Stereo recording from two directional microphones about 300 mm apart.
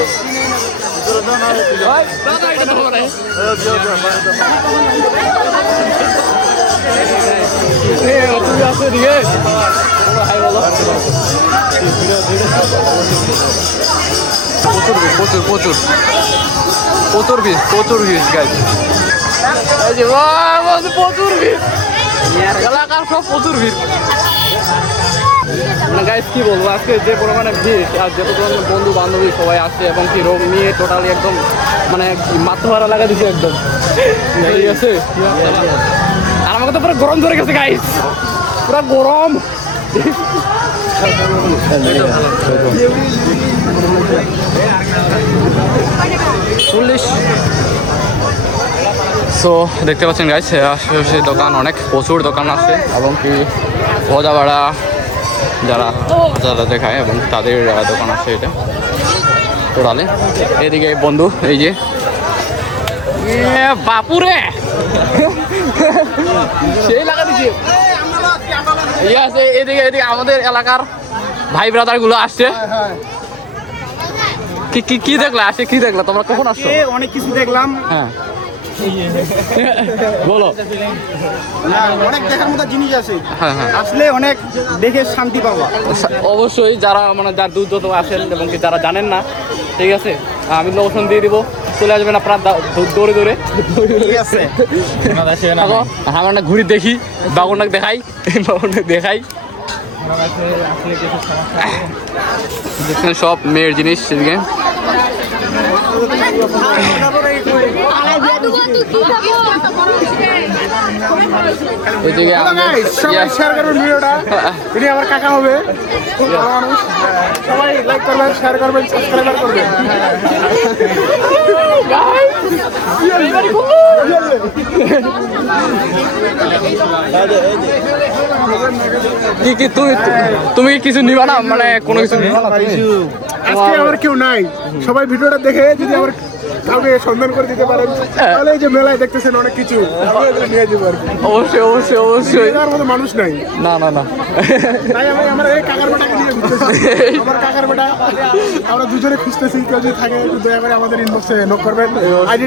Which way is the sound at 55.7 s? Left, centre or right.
Centre.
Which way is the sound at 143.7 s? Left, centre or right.
Centre.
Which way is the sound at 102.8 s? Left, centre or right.
Centre.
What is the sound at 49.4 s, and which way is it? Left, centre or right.
Speech, centre.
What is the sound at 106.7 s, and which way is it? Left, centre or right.
Speech, centre.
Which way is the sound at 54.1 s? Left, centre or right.
Centre.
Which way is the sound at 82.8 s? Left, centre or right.
Centre.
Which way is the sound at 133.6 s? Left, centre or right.
Centre.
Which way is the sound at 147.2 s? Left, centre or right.
Left.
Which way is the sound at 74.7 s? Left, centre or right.
Centre.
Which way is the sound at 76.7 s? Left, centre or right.
Centre.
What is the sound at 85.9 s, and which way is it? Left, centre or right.
Speech, centre.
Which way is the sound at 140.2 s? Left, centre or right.
Centre.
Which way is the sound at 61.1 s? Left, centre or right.
Centre.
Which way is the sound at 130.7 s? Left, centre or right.
Centre.